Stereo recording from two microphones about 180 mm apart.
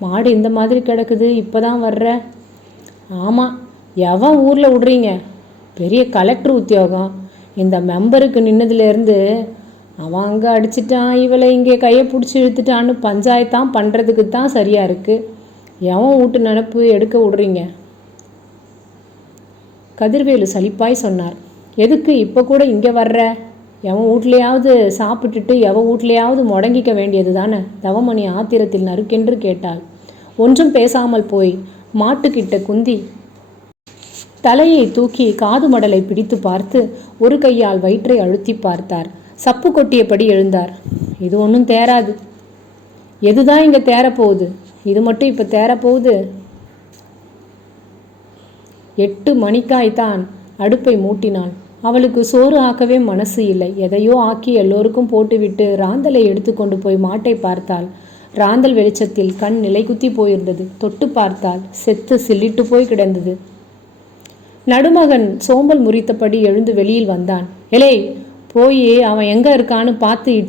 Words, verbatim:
மாடு இந்த மாதிரி கிடக்குது, இப்போ தான் வர்ற? ஆமாம், எவன் ஊரில் விடுறீங்க? பெரிய கலெக்டர் உத்தியோகம். இந்த மெம்பருக்கு நின்னதுலேருந்து அவன் அங்கே அடிச்சிட்டான், இவளை இங்கே கையை பிடிச்சி இழுத்துட்டான்னு பஞ்சாயத்தான் பண்ணுறதுக்கு தான் சரியாக இருக்குது. எவன் வீட்டு நினப்பு எடுக்க விடுறீங்க? கதிர்வேலு சலிப்பாய் சொன்னார். எதுக்கு இப்போ கூட இங்கே வர்ற? எவன் வீட்லையாவது சாப்பிட்டுட்டு எவன் வீட்லையாவது முடங்கிக்க வேண்டியது தானே? தவமணி ஆத்திரத்தில் நறுக்கென்று கேட்டாள். ஒன்றும் பேசாமல் போய் மாட்டுக்கிட்ட குந்தி தலையை தூக்கி காது மடலை பிடித்து பார்த்து ஒரு கையால் வயிற்றை அழுத்தி பார்த்தார். சப்பு கொட்டியபடி எழுந்தார். இது ஒன்றும் தேராது. எதுதான் இங்கே தேரப்போகுது? இது மட்டும் இப்போ தேரப்போகுது. எட்டு மணிக்காய்த்தான் அடுப்பை மூட்டினாள். அவளுக்கு சோறு ஆக்கவே மனசு இல்லை. எதையோ ஆக்கி எல்லோருக்கும் போட்டுவிட்டு ராந்தலை எடுத்துக்கொண்டு போய் மாட்டை பார்த்தாள். ராந்தல் வெளிச்சத்தில் கண் நிலை குத்தி போயிருந்தது. தொட்டு பார்த்தாள். செத்து சில்லிட்டு போய் கிடந்தது. நடுமகன் சோம்பல் முறித்தபடி எழுந்து வெளியில் வந்தான். எலே, போய் அவன் எங்கே இருக்கான்னு பார்த்து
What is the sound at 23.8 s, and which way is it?
A woman's voice, 35° left (ahead or behind).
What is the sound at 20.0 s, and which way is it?
Speech, 40° left (ahead or behind).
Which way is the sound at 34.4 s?
35° left (ahead or behind).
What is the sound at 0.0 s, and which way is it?
Speech, 35° left (ahead or behind).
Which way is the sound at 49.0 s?
40° left (ahead or behind).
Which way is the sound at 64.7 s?
40° left (ahead or behind).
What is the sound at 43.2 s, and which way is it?
A woman's voice, 35° left (ahead or behind).